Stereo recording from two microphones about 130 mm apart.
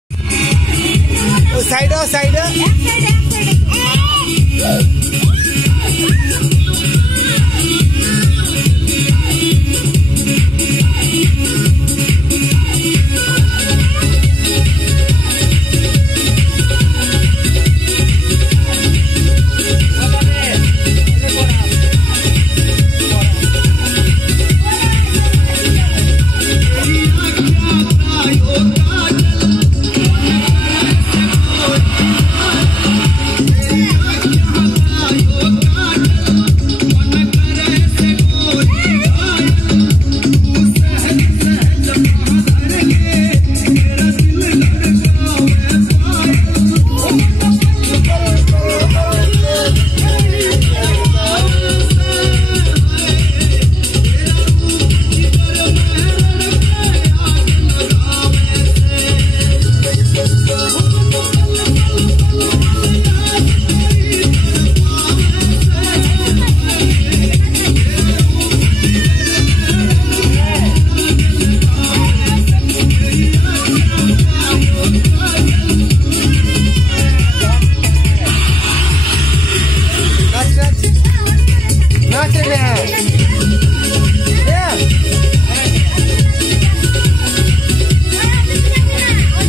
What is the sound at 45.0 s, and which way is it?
Music, 55° left (ahead or behind).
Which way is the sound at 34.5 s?
40° left (ahead or behind).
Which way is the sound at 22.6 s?
35° left (ahead or behind).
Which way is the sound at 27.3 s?
35° left (ahead or behind).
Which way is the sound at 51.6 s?
40° left (ahead or behind).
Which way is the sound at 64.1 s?
40° left (ahead or behind).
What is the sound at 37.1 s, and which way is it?
Music, 45° left (ahead or behind).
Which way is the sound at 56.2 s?
40° left (ahead or behind).